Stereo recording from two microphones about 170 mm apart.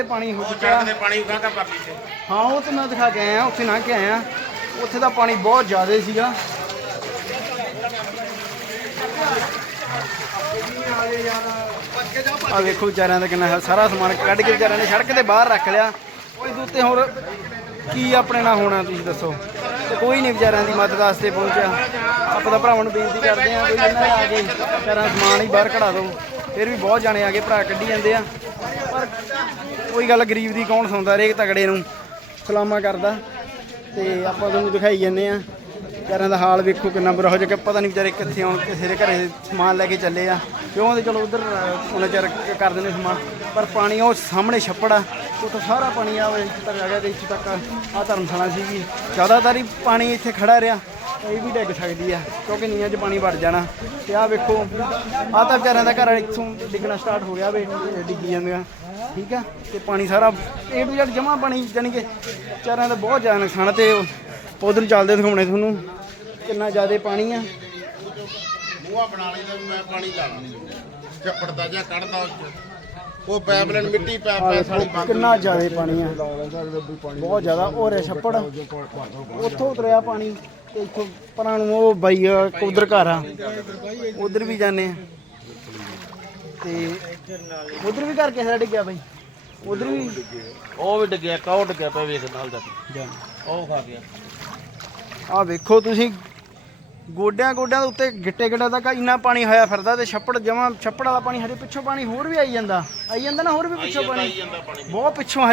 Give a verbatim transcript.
ਪਾਣੀ ਹੋ ਚੁੱਕਿਆ ਤੇ ਪਾਣੀ ਉਗਾਂ ਤਾਂ ਪਾਪੀ ਤੇ ਹਾਂ ਉਹ ਤੇ ਮੈਂ ਦਿਖਾ ਕੇ ਆਇਆ ਉੱਥੇ ਨਾ ਕੇ ਆਇਆ ਉੱਥੇ ਦਾ ਪਾਣੀ ਬਹੁਤ ਜ਼ਿਆਦਾ ਸੀਗਾ ਆ ਵੇਖੋ ਵਿਚਾਰਿਆਂ ਦਾ ਕਿੰਨਾ ਸਾਰਾ ਸਮਾਨ ਕੱਢ ਕੇ ਵਿਚਾਰਿਆਂ ਨੇ ਸੜਕ ਤੇ ਬਾਹਰ ਰੱਖ ਲਿਆ ਉਹ ਇਹਦੇ ਉੱਤੇ ਹੋਰ ਕੀ ਆਪਣੇ ਨਾਲ ਹੋਣਾ ਤੁਸੀਂ ਦੱਸੋ ਤੇ ਕੋਈ ਨਹੀਂ ਵਿਚਾਰਿਆਂ ਦੀ ਮਦਦ ਵਾਸਤੇ ਪਹੁੰਚਿਆ ਆਪਾਂ ਤਾਂ ਭਰਾਵਾਂ ਨੂੰ ਬੇਨਤੀ ਕਰਦੇ ਹਾਂ ਕੋਈ ਇਹਨਾਂ ਆ ਕੇ ਵਿਚਾਰਾ ਸਮਾਨ ਹੀ ਬਾਹਰ ਕਢਾ ਦਿਓ ਫਿਰ ਵੀ ਬਹੁਤ ਜਾਣੇ ਆ ਕੇ ਭਰਾ ਕੱਢੀ ਜਾਂਦੇ ਆ ਪਰ ਕੋਈ ਗੱਲ ਗਰੀਬ ਦੀ ਕੌਣ ਸੁਣਦਾ ਹਰੇਕ ਤਗੜੇ ਨੂੰ ਸਲਾਮਾ ਕਰਦਾ ਤੇ ਆਪਾਂ ਤੁਹਾਨੂੰ ਦਿਖਾਈ ਜਾਂਦੇ ਆ ਵਿਚਾਰਿਆਂ ਦਾ ਹਾਲ ਵੇਖੋ ਕਿੰਨਾ ਬੁਰਾ ਹੋ ਜਾਏਗਾ ਪਤਾ ਨਹੀਂ ਵਿਚਾਰੇ ਕਿੱਥੇ ਆਉਣ ਕਿਸੇ ਦੇ ਘਰੇ ਸਮਾਨ ਲੈ ਕੇ ਚੱਲੇ ਆ ਕਿਉਂ ਦੇ ਚਲੋ ਉੱਧਰ ਉਹਨਾਂ ਚਿਰ ਕਰ ਦਿੰਦੇ ਸਮਾਨ ਪਰ ਪਾਣੀ ਉਹ ਸਾਹਮਣੇ ਛੱਪੜ ਆ ਉੱਥੋਂ ਸਾਰਾ ਪਾਣੀ ਆ ਇੱਥੇ ਤੱਕ ਆ ਗਿਆ ਅਤੇ ਇੱਥੇ ਤੱਕ ਆਹ ਧਰਮਸ਼ਾਲਾ ਸੀਗੀ ਜ਼ਿਆਦਾਤਰ ਹੀ ਪਾਣੀ ਇੱਥੇ ਖੜਾ ਰਿਹਾ ਇਹ ਵੀ ਡਿੱਗ ਸਕਦੀ ਆ ਕਿਉਂਕਿ ਨੀਹਾਂ 'ਚ ਪਾਣੀ ਵੜ ਜਾਣਾ ਅਤੇ ਆਹ ਵੇਖੋ ਆਹ ਤਾਂ ਵਿਚਾਰਿਆਂ ਦਾ ਘਰ ਇੱਥੋਂ ਡਿੱਗਣਾ ਸਟਾਰਟ ਹੋ ਗਿਆ ਵੇ ਡਿੱਗੀ ਜਾਂਦੀਆਂ ਠੀਕ ਆ ਅਤੇ ਪਾਣੀ ਸਾਰਾ ਏ ਟੂ ਜ਼ੈਡ ਜਮ੍ਹਾਂ ਪਾਣੀ ਜਾਣੀ ਕਿ ਵਿਚਾਰਿਆਂ ਦਾ ਬਹੁਤ ਜ਼ਿਆਦਾ ਨੁਕਸਾਨ ਅਤੇ ਉੱਧਰ ਚੱਲਦੇ ਦਿਖਾਉਣੇ ਤੁਹਾਨੂੰ ਕਿੰਨਾ ਜ਼ਿਆਦਾ ਪਾਣੀ ਆ ਮੂੰਹਾਂ ਬਣਾ ਲਈ ਤਾਂ ਮੈਂ ਪਾਣੀ ਲਾਣਾ ਛੱਪੜਦਾ ਜਾਂ ਕੱਢਦਾ ਉਹ ਪਾਈਪਲਾਈਨ ਮਿੱਟੀ ਪਾਈਪ ਸਾਲੀ ਕਿੰਨਾ ਜ਼ਿਆਦਾ ਪਾਣੀ ਆ ਬਹੁਤ ਜ਼ਿਆਦਾ ਹੋ ਰਿਹਾ ਛੱਪੜ ਉੱਥੋਂ ਉਤਰਿਆ ਪਾਣੀ ਤੇ ਇੱਥੋਂ ਪਰਾਂ ਨੂੰ ਉਹ ਬਾਈ ਉਧਰ ਘਰ ਆ ਉਧਰ ਵੀ ਜਾਂਦੇ ਆ ਤੇ ਉਧਰ ਵੀ ਘਰ ਕਿਸੇ ਦਾ ਡਿੱਗਿਆ ਬਾਈ ਉਧਰ ਵੀ ਉਹ ਵੀ ਡਿੱਗਿਆ ਕਾਹ ਡਿੱਗਿਆ ਪਿਆ ਵੇਖ ਨਾਲ ਦਾ ਉਹ ਖਾ ਗਿਆ ਆਹ ਵੇਖੋ ਤੁਸੀਂ ਗੋਡਿਆਂ ਗੋਡਿਆਂ ਦੇ ਉੱਤੇ ਗਿੱਟੇ ਗਿੱਟੇ ਤੱਕ ਇੰਨਾ ਪਾਣੀ ਹੋਇਆ ਫਿਰਦਾ ਤੇ ਛੱਪੜ ਜਮਾਂ ਛੱਪੜ ਵਾਲਾ ਪਾਣੀ ਹਜੇ ਪਿੱਛੋਂ ਪਾਣੀ ਹੋਰ ਵੀ ਆਈ ਜਾਂਦਾ ਆਈ ਜਾਂਦਾ ਨਾ ਹੋਰ ਵੀ ਪਿੱਛੋਂ ਪਾਣੀ ਬਹੁਤ ਪਿੱਛੋਂ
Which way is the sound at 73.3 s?
80° right.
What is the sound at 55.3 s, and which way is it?
A man's voice, 20° right (ahead or behind).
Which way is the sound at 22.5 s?
5° right (ahead or behind).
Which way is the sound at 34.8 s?
Centre (ahead or behind).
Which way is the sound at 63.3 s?
15° right (ahead or behind).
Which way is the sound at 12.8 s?
5° right (ahead or behind).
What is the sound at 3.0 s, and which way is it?
Speech, 10° right (ahead or behind).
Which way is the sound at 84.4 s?
15° right (ahead or behind).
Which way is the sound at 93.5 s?
50° right (ahead or behind).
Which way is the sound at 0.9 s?
5° left (ahead or behind).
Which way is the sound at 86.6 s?
10° right (ahead or behind).